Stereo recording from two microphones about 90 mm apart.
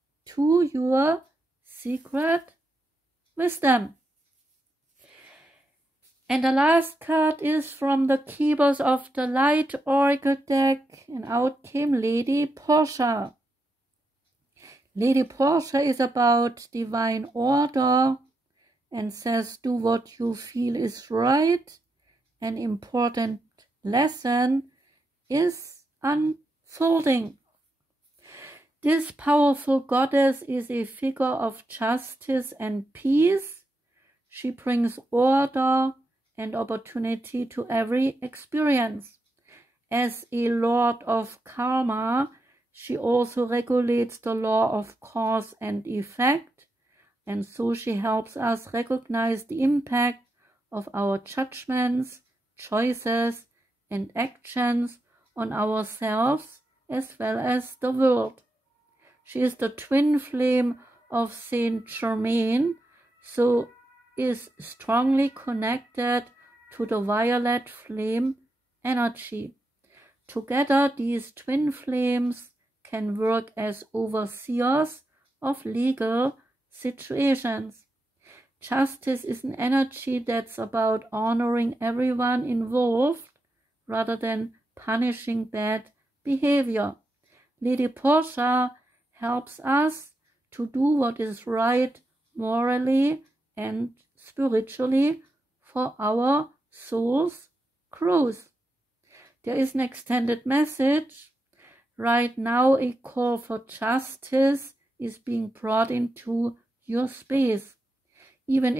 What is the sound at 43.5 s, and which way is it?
Speech, 30° right (ahead or behind).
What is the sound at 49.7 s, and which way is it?
Speech, 20° right (ahead or behind).